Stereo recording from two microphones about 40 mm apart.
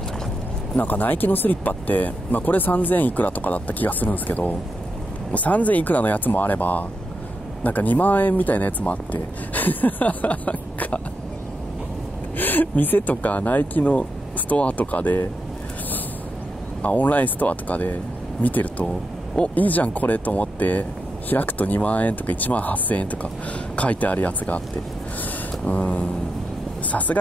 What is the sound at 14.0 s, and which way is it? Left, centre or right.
Speech, left.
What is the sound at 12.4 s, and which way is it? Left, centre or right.
A woman's voice, left.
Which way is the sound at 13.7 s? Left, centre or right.
Left.